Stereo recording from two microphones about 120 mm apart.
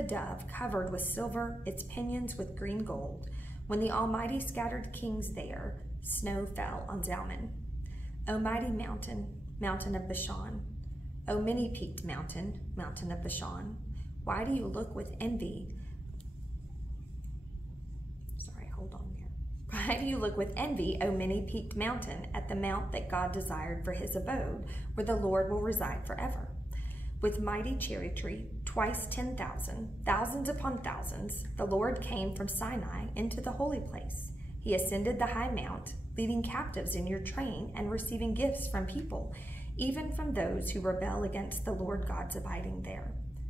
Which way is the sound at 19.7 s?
15° left (ahead or behind).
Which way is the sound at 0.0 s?
15° left (ahead or behind).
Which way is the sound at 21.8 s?
15° left (ahead or behind).